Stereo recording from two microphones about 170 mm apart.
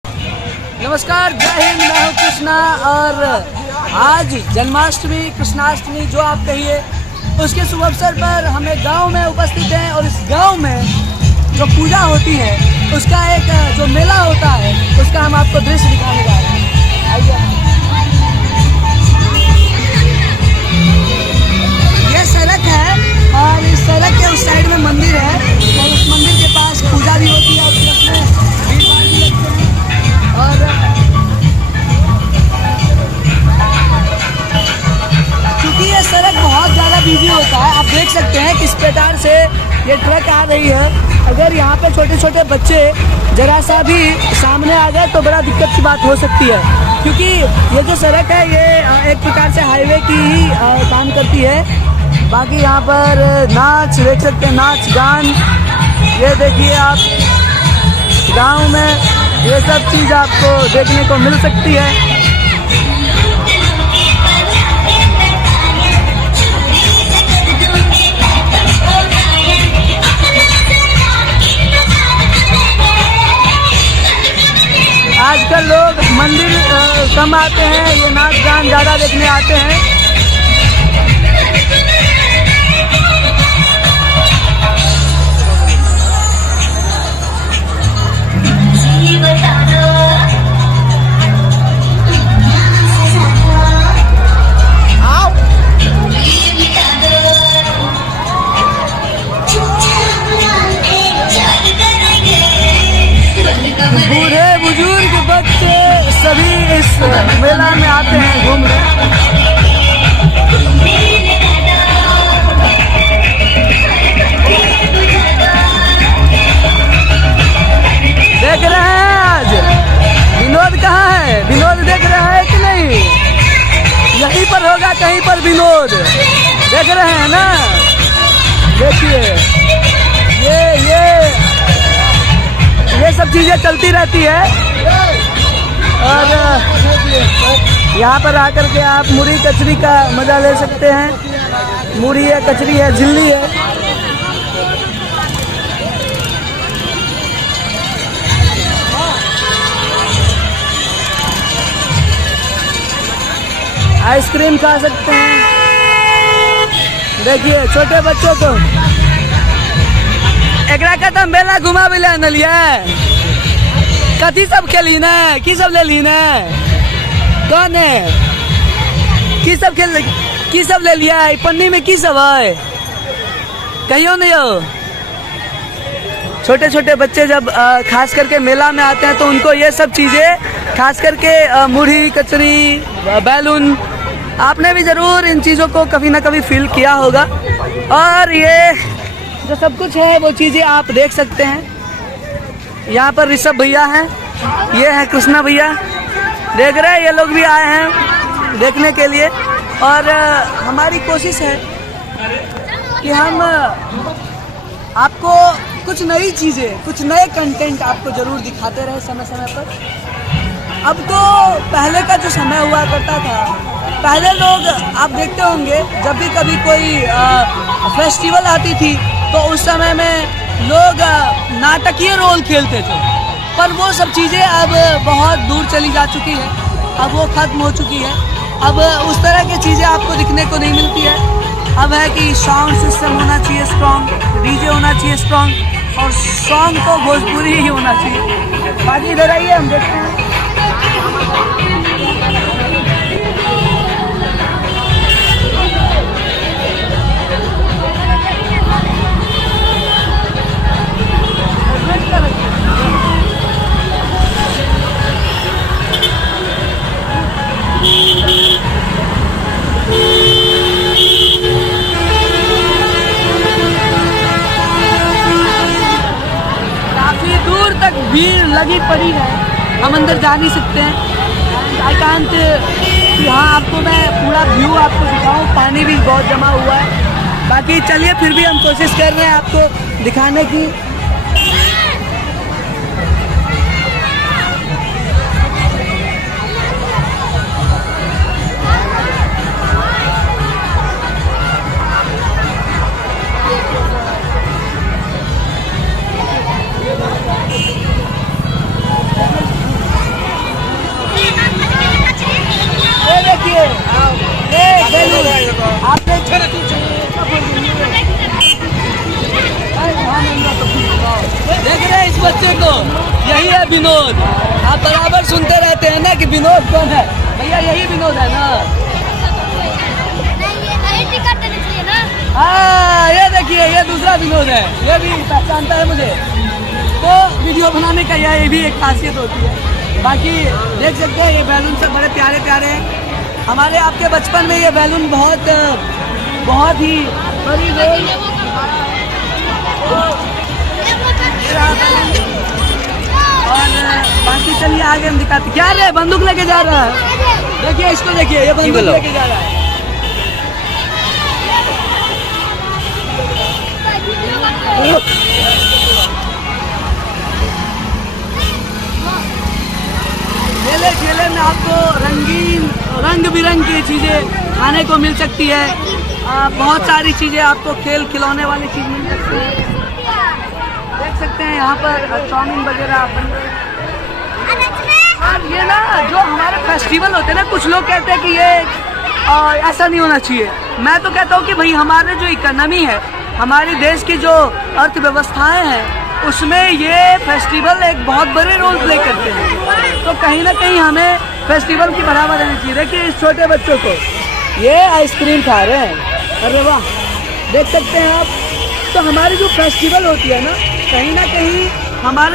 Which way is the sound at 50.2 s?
45° right (ahead or behind).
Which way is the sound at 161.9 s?
20° right (ahead or behind).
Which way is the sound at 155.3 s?
55° right (ahead or behind).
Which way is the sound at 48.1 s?
65° right (ahead or behind).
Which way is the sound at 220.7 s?
5° right (ahead or behind).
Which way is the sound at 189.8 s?
45° right (ahead or behind).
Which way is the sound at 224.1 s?
Centre (ahead or behind).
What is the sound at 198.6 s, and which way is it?
Speech, 25° right (ahead or behind).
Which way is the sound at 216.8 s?
Centre (ahead or behind).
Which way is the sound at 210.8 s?
15° right (ahead or behind).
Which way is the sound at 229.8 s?
Centre (ahead or behind).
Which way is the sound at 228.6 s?
10° right (ahead or behind).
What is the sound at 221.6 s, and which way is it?
Speech, 5° left (ahead or behind).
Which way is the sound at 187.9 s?
10° right (ahead or behind).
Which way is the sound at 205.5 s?
30° right (ahead or behind).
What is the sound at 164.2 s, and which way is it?
Speech, 25° right (ahead or behind).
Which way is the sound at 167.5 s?
45° right (ahead or behind).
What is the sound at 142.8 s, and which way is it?
Speech, 25° right (ahead or behind).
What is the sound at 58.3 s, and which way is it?
Speech, 15° left (ahead or behind).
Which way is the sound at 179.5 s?
10° right (ahead or behind).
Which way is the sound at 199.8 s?
10° left (ahead or behind).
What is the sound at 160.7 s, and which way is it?
Speech, centre (ahead or behind).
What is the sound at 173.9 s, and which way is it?
Speech, 30° right (ahead or behind).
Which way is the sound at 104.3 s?
30° right (ahead or behind).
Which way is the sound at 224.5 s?
5° right (ahead or behind).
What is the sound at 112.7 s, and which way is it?
Music, 35° left (ahead or behind).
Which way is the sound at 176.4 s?
10° right (ahead or behind).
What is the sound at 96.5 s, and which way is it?
Music, 20° right (ahead or behind).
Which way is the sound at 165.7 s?
35° right (ahead or behind).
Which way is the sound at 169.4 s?
25° right (ahead or behind).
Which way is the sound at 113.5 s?
55° left (ahead or behind).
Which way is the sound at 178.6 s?
Centre (ahead or behind).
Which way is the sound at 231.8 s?
5° left (ahead or behind).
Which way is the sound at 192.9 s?
20° right (ahead or behind).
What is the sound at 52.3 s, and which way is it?
Music, 30° right (ahead or behind).